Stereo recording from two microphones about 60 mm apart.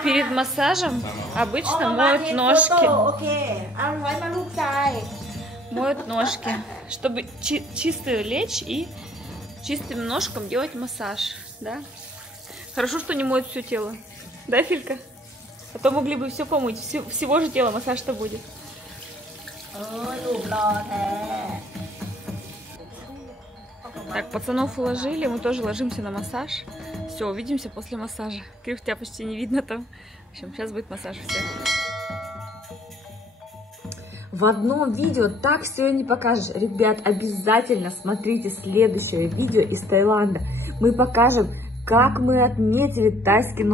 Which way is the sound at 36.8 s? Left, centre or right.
Right.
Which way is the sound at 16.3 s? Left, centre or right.
Centre.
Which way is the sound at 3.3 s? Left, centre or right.
Right.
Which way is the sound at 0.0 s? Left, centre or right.
Centre.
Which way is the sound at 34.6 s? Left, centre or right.
Right.